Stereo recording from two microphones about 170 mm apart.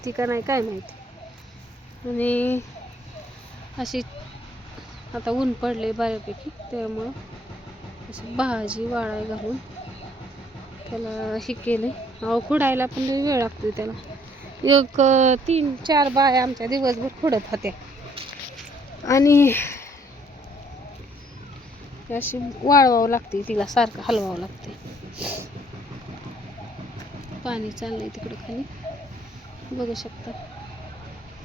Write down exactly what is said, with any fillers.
ती का नाही काय माहिती. आणि अशी आता ऊन पडले बऱ्यापैकी, त्यामुळं अशी भाजी वाळाय घालून त्याला हे केलं. अहो खुडायला पण वेळ लागतो त्याला. एक तीन चार बाया आमच्या दिवसभर खुडत होत्या आणि अशी वाळवावं लागते तिला, सारखं हलवावं लागते. पाणी चाललंय तिकडं खाली बघू शकता.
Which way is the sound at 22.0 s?
10° left (ahead or behind).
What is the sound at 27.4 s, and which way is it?
Speech, 5° right (ahead or behind).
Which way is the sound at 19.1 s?
15° left (ahead or behind).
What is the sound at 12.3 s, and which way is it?
Speech, 10° right (ahead or behind).